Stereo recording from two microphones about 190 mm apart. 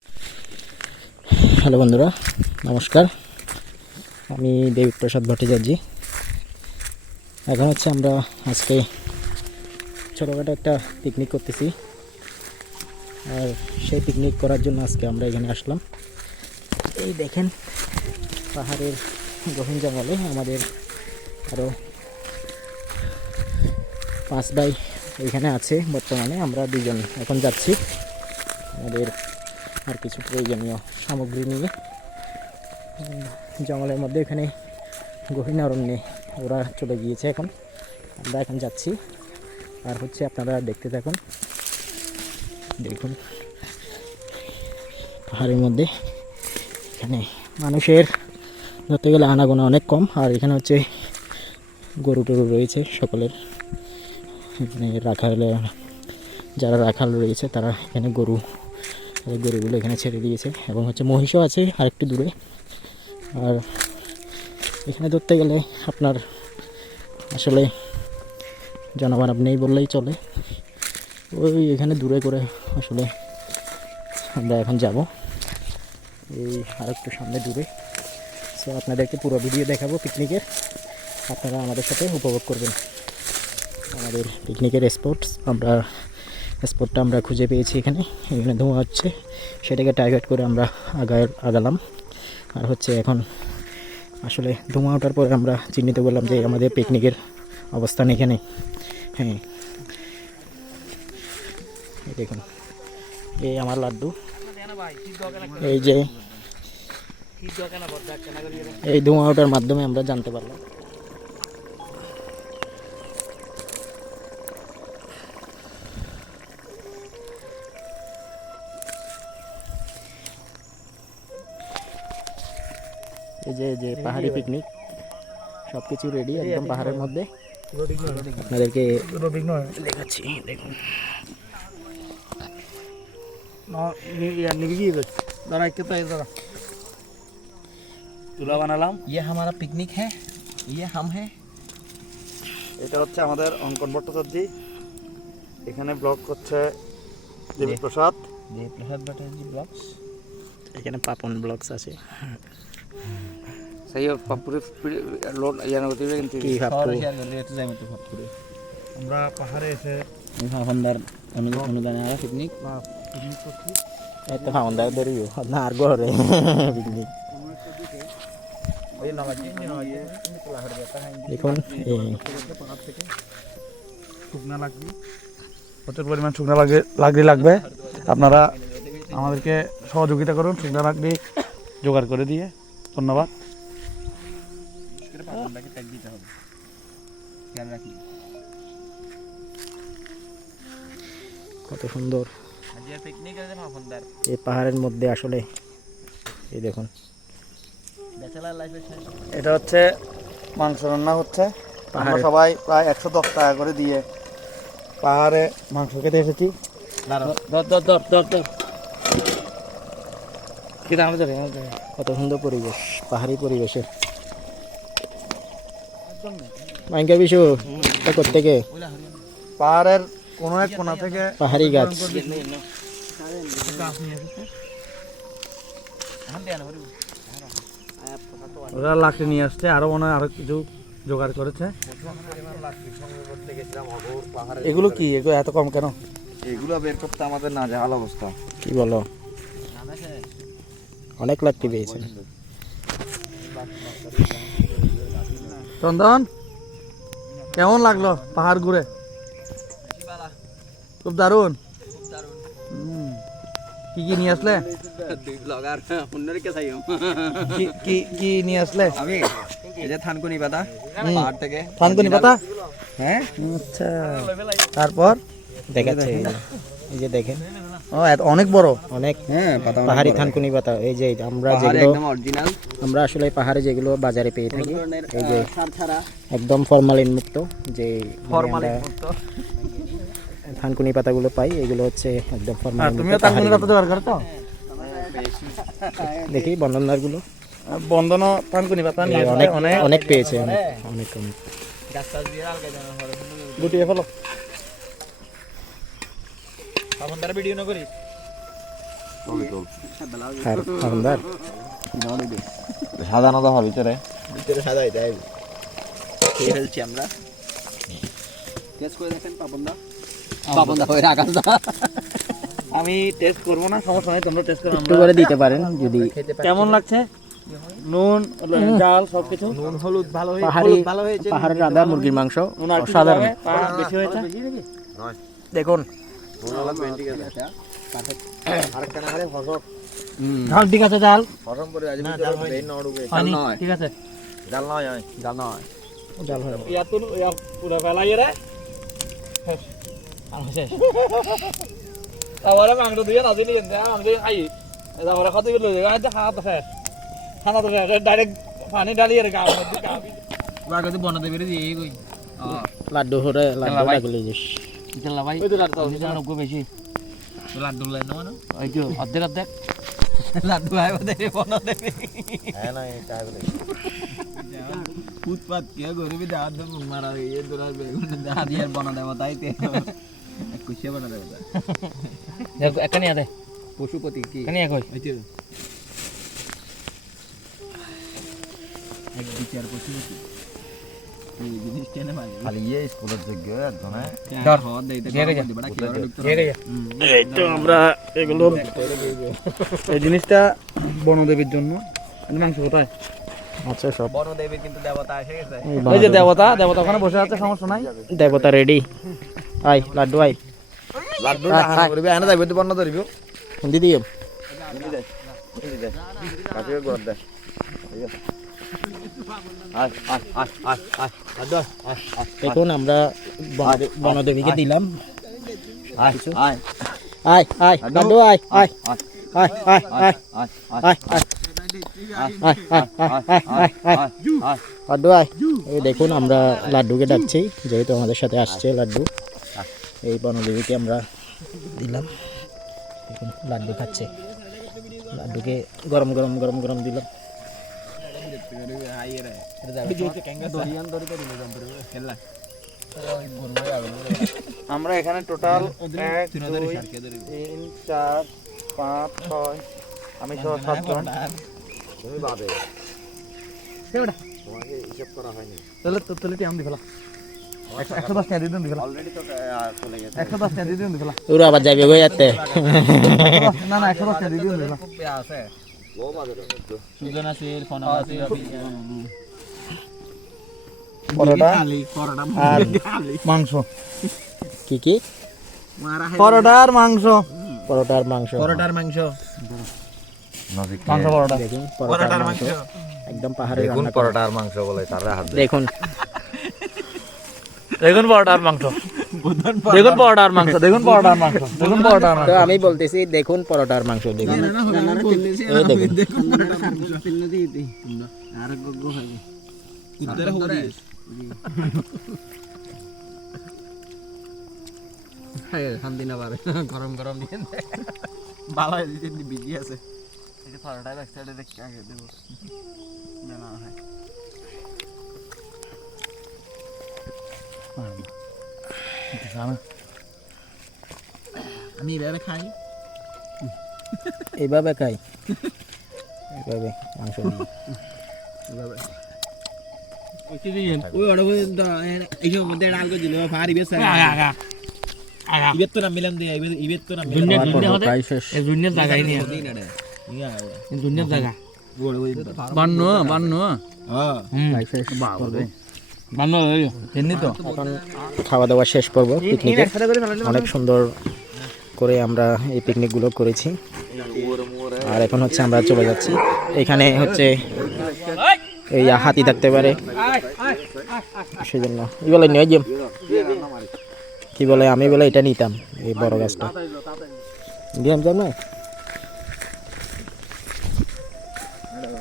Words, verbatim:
Hello বন্ধুরা, নমস্কার। আমি দেবপ্রসাদ ভট্টাচার্য। এখন হচ্ছে আমরা আজকে ছোটোখাটো একটা পিকনিক করতেছি, আর সেই পিকনিক করার জন্য আজকে আমরা এখানে আসলাম। এই দেখেন, পাহাড়ের গহীন জঙ্গলে আমাদের আরও পাঁচ ভাই এখানে আছে। বর্তমানে আমরা দুজন এখন যাচ্ছি আমাদের আর কিছু প্রয়োজনীয় সামগ্রী নিয়ে জঙ্গলের মধ্যে। এখানে গহীন অরণ্যে ওরা চলে গিয়েছে, এখন আমরা এখন যাচ্ছি। আর হচ্ছে আপনারা দেখতে থাকুন। দেখুন, পাহাড়ের মধ্যে এখানে মানুষের ধরতে গেলে আনাগোনা অনেক কম। আর এখানে হচ্ছে গরু টরু রয়েছে সকলের। এখানে রাখাল, যারা রাখাল রয়েছে তারা এখানে গরু গরুগুলো এখানে ছেড়ে দিয়েছে, এবং হচ্ছে মহিষও আছে আর একটু দূরে। আর এখানে ধরতে গেলে আপনার আসলে জনমানব নেই বললেই চলে। ওই এখানে দূরে করে আসলে আমরা এখন যাব, এই আর একটু সামনে দূরে। সো আপনাদেরকে পুরো ভিডিও দেখাবো পিকনিকের, আপনারা আমাদের সাথে উপভোগ করবেন আমাদের পিকনিকের স্পটস। আমরা স্পটটা আমরা খুঁজে পেয়েছি এখানে। এখানে ধোঁয়া হচ্ছে, সেটাকে টার্গেট করে আমরা আগায় আগালাম। আর হচ্ছে এখন আসলে ধোঁয়া ওঠার পরে আমরা চিহ্নিত করলাম যে আমাদের পিকনিকের অবস্থান এখানে। হ্যাঁ, এই দেখুন, এই আমার লাড্ডু। এই যে এই ধোঁয়া ওঠার মাধ্যমে আমরা জানতে পারলাম। এই যে যে পাহাড়ি পিকনিক সব কিছু রেডি একদম পাহাড়ের মধ্যে। আপনাদেরকে দেখাচ্ছি, দেখুন। তুলা বানালাম, ইয়ে हमारा পিকনিক হ্যাঁ, ইয়ে হাম হ্যাঁ। এটা হচ্ছে আমাদের অঙ্কন ভট্টাচার্য, এখানে ব্লগ করছে দেবপ্রসাদ দেবপ্রসাদ ভট্টাচার্য ব্লগস। এখানে পাপন ব্লগস আছে। সেই পাপুরে লোড ইয়ানো দিবে, কিন্তু কি পাপুরে শেয়ার করলে এটা যাই মত পাপুরে। আমরা পাহাড়ে এসে ফাউন্ডার অনুদান অনুদানে আর পিকনিক না পিকনিক করছি। এত ফাউন্ডার ধরিও না আর ঘরে পিকনিক। ওই নামাজি নামাজি পাহাড়ে যেতে হয়। দেখুন, এই পাহাড় থেকে শুকনা লাগবে, প্রচুর পরিমাণ শুকনা লাগে লাগবে লাগবে আপনারা আমাদেরকে সহযোগিতা করুন শুকনা লাগবে জোগাড় করে দিয়ে। ধন্যবাদ। কত সুন্দর এই পাহাড়ের মধ্যে আসলে। এই দেখুন, এটা হচ্ছে মাংস রান্না হচ্ছে। আমরা সবাই প্রায় একশো দশ টাকা করে দিয়ে পাহাড়ে মাংস খেতে এসেছি। কত সুন্দর পরিবেশ, পাহাড়ি পরিবেশের মাইনকার বিষয় থেকে পাহাড়ের কোনো এক কোণা থেকে পাহাড়ি গাছ। ওরা লাকড়ি নিয়ে আসছে, আরো মনে হয় আরো কিছু জোগাড় করেছে। এগুলো কি এগুলো এত কম কেন? এগুলো বের করতে আমাদের না জাহাল অবস্থা। কি বলো, অনেক লাকড়ি পেয়েছেন। চন্দন, কেমন লাগলো পাহাড় ঘুরে? খুব দারুণ। কি কি নিয়ে আসলে? কি কি নিয়ে আসলে? আমি এই যে থানকুনি পাতা পাহাড় থেকে। থানকুনি পাতা? হ্যাঁ, আচ্ছা। তারপর দেখাচ্ছে, এই যে দেখেন, ও অনেক বড় অনেক। হ্যাঁ, পাহাড়ি থানকুনি পাতা। এই যে আমরা যেগুলো আমরা আসলে পাহাড়ে যেগুলো বাজারে পেয়ে থাকি, এই যে একদম ফরমালিন মুক্ত যে থানকুনি পাতাগুলো পাই, এগুলো হচ্ছে একদম ফরমালিন মুক্ত। দেখি বন্দনার গুলো, বন্দনা থানকুনি পাতা অনেক অনেক অনেক পেয়েছে, অনেক অনেক অনেক। গুটিয়ে ফেলো। Amandar video na kori. Har Amandar. সাদা না তো হবে ভিতরে ভিতরে সাদাই দেয় খেয়ে ফেলছি আমরা টেস্ট করে দেখেন পাপনদা পাপনদা হয়ে রাখাস না আমি টেস্ট করব না সমস্যা নাই তোমরা টেস্ট করো আমরা করে দিতে পারেন যদি কেমন লাগছে নুন ডাল সবকিছু নুন হলুদ ভালো হয়েছে হলুদ ভালো হয়েছে পাহাড়ের রাধা মুরগির মাংস অসাধারণ বেশি হয়েছে দেখুন আরেকটা না আরে ফসক ঝাল ঠিক আছে ডাল ফরম করে আজ ভিতরে না উড়বে ডাল নয় ঠিক আছে ডাল নয় ডাল নয় ডাল হয় ইয়া তো ইয়া পুরো ফেলাই রে আর শেষ আবার মাংস দিয়ে না দিলি না আমি খাই তারপরে কত কিলো লই যায় খাওয়া তো শেষ খানা তো শেষ ডাইরেক্ট পানি ডালিয়ে রে গাও মধ্যে গাবি ওয়াকে তো বনাতে বেরে দিয়ে কই লাড্ডু হরে লাড্ডু লাগলে জিস ইতলা ভাই ওই তো লাড্ডু জানো কো বেশি লাড্ডু লাই না না ওই তো অর্ধেক অর্ধেক লাড্ডু আইবা দে বনা দেবে হ্যাঁ না এই চাই বলে ফুটপাত কি গরিবি দাঁত দে মারা এই দোরা বেগুন দাঁত দিয়ে বনা দেব তাইতে কুশিয়া বনা দেব দেখো এখানে আদে পশুপতি কি এখানে কই এই তো এক বিচার পশুপতি এই জিনিস কেন মানে খালি এই স্কুলের যোগ্য একজন ধর হদ দেই দেখো বড় কি বড় এই তো আমরা এগুলো এই জিনিসটা বনদেবীর জন্য মাংস কোথায় আচ্ছা সব বনদেবী কিন্তু দেবতা এসে গেছে এই যে দেবতা দেবতা ওখানে বসে আছে সমস্যা নাই দেবতা ready I laddu I laddu না করবে এনে যাইবে তো বন্ন ধরিব হিন্দি দিও হিন্দি দে হিন্দি দে কাকে গোদ দে আয় আয় আয় আয় আয় লাড্ডু আয় এখন আমরা বনদেবীকে দিলাম আয় আয় আয় আয় লাড্ডু আয় আয় আয় আয় আয় আয় আয় লাড্ডু আয় এই দেখুন আমরা লাড্ডুকে ডাকছি যেহেতু আমাদের সাথে আসছে লাড্ডু এই বনদেবীকে আমরা দিলাম দেখুন লাড্ডু খাচ্ছে লাড্ডুকে গরম গরম গরম গরম দিলাম আমরা এখানে টোটাল এক দুই তিন চার পাঁচ ছয় আমি সহ সাতজন তুমি বাদে সেটা তোমাকে হিসাব করা হয়নি তাহলে তো তাহলে আমি দিলাম একশো দশ টাকা দিন দিলাম অলরেডি তো চলে গেছে একশো দশ টাকা দিন দিলাম তোর আবার যাবে গো এতে না না একশো দশ টাকা দিন দিলাম আছে ও বাদে সুজন আছে ফোন আছে পরোটা আর মাংস কি কি পরোটা আর মাংস পরোটা আর মাংস পরোটা আর মাংস মাংস পরোটা দেখুন পরোটা আর মাংস একদম পাহাড়ে দেখুন পরোটা আর মাংস বলে তারা হাত দেখুন দেখুন পরোটা আর মাংস দেখুন পরোটা আর মাংস দেখুন পরোটা আর মাংস দেখুন পরোটা আর মাংস আমি বলতেছি দেখুন পরোটা আর মাংস দেখুন এই দেখুন দেখুন পরোটা আর মাংস পিন্ন দিয়ে দিই তোমরা আর গগো খাবে কুত্তারা হো দিস হাই শান্তি না পারে গরম গরম দিয়ে ভালো দিতে বিজি আছে এটা পরোটা এক সাইডে রেখে আগে দেব না না হয় এটা জানা আমি এভাবে খাই এইভাবে খাই এইভাবে মাংস এইভাবে ওই কি দিন ওই অর্ডার করে এইসব মধ্যে ডাল করে দিলে ভারী বেশ আগা আগা আগা ইবেত তো না মিলান দে ইবেত তো না দুনিয়া দুনিয়া হতে এই দুনিয়া জায়গাই নেই ইয়া এই দুনিয়া জায়গা বড় ওই বান্ন বান্ন হ্যাঁ ভাই শেষ বাবা বান্ন এমনি তো এখন খাওয়া দাওয়া শেষ করব পিকনিকে অনেক সুন্দর করে আমরা এই পিকনিক গুলো করেছি আর এখন হচ্ছে আমরা চলে যাচ্ছি এখানে হচ্ছে এই হাতি থাকতে পারে সেজন্য কি বলে নিয়ে যাম কি বলে আমি বলে এটা নিতাম এই বড় গাছটা গেম যাম না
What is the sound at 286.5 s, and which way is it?
Speech, centre (ahead or behind).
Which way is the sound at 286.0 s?
15° left (ahead or behind).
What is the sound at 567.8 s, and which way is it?
Speech, 25° left (ahead or behind).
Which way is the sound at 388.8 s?
20° left (ahead or behind).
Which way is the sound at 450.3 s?
5° left (ahead or behind).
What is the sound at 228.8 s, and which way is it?
Speech, 30° left (ahead or behind).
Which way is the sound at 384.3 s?
40° left (ahead or behind).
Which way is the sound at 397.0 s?
15° left (ahead or behind).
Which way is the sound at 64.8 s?
25° left (ahead or behind).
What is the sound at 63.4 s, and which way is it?
Speech, 25° left (ahead or behind).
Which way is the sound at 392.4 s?
60° left (ahead or behind).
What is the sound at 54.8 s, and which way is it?
Speech, 25° left (ahead or behind).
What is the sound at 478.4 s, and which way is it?
A man's voice, 50° left (ahead or behind).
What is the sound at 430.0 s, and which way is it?
Speech, 45° left (ahead or behind).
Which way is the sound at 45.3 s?
30° left (ahead or behind).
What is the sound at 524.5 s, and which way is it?
Speech, 15° left (ahead or behind).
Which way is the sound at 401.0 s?
5° right (ahead or behind).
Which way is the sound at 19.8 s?
15° left (ahead or behind).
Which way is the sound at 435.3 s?
30° left (ahead or behind).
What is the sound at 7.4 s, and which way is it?
Speech, 30° left (ahead or behind).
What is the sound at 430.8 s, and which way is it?
Speech, 25° left (ahead or behind).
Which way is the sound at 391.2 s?
70° left (ahead or behind).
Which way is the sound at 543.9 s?
35° left (ahead or behind).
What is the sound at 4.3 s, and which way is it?
Speech, 35° left (ahead or behind).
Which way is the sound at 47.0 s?
15° left (ahead or behind).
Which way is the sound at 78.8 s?
10° left (ahead or behind).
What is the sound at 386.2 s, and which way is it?
Speech, 65° left (ahead or behind).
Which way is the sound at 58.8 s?
65° right (ahead or behind).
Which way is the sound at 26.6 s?
55° right (ahead or behind).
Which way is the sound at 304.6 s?
40° left (ahead or behind).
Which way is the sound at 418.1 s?
25° left (ahead or behind).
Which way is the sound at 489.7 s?
Centre (ahead or behind).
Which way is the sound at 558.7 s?
15° left (ahead or behind).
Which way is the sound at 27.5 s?
45° right (ahead or behind).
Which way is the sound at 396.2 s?
30° left (ahead or behind).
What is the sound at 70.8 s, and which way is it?
Crumpling, 65° right (ahead or behind).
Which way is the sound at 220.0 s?
20° left (ahead or behind).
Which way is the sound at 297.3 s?
5° right (ahead or behind).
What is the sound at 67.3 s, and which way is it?
Speech, 25° left (ahead or behind).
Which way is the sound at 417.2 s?
30° left (ahead or behind).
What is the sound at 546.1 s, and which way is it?
Speech, 35° left (ahead or behind).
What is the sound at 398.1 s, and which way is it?
Speech, centre (ahead or behind).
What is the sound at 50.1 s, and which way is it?
Speech, 20° left (ahead or behind).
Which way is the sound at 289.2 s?
15° left (ahead or behind).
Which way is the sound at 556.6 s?
10° left (ahead or behind).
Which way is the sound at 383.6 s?
15° left (ahead or behind).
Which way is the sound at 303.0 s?
35° left (ahead or behind).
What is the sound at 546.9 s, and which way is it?
Speech, 15° left (ahead or behind).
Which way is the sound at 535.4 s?
35° left (ahead or behind).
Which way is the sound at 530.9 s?
50° left (ahead or behind).